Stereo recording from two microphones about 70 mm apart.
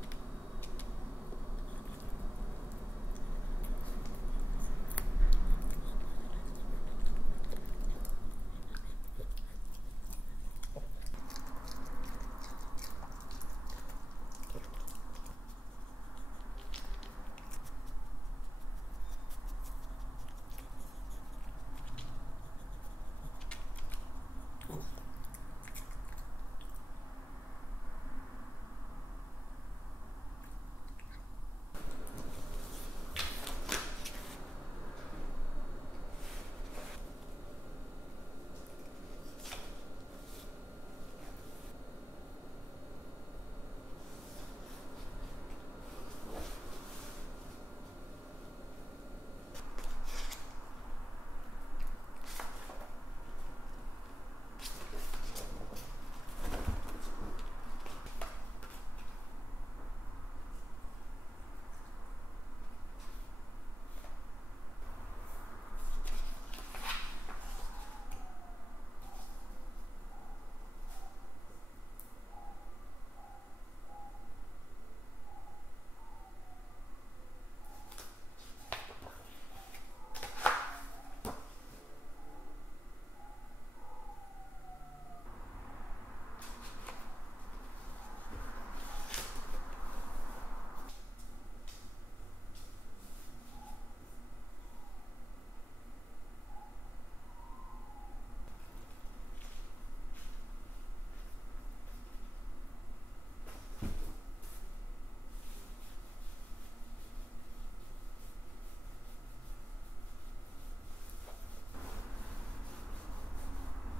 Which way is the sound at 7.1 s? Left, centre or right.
Left.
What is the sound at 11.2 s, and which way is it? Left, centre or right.
Biting, centre.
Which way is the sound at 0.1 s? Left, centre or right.
Left.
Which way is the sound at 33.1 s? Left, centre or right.
Centre.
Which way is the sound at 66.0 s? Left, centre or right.
Centre.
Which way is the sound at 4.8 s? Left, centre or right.
Left.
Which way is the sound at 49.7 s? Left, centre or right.
Centre.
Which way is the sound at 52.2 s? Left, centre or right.
Centre.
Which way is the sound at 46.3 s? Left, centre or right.
Centre.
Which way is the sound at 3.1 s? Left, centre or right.
Left.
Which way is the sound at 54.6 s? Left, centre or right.
Centre.